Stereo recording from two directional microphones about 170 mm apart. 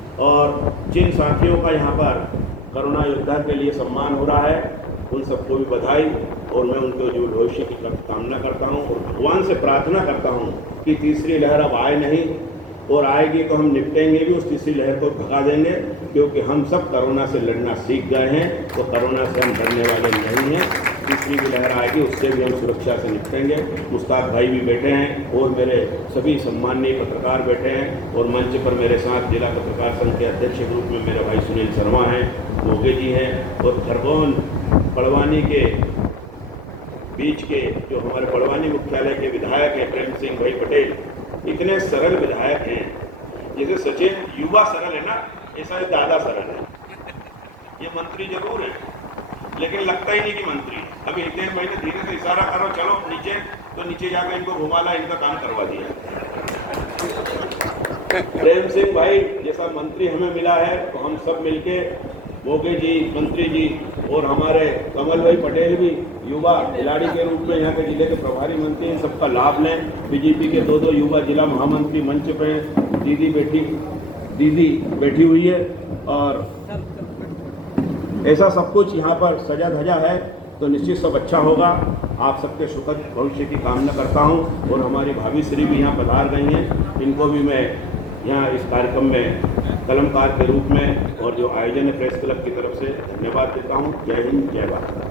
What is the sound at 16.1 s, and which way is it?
Speech, 45° left (ahead or behind).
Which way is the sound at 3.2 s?
35° left (ahead or behind).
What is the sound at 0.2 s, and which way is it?
Speech, 55° left (ahead or behind).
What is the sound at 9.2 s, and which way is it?
Speech, 45° left (ahead or behind).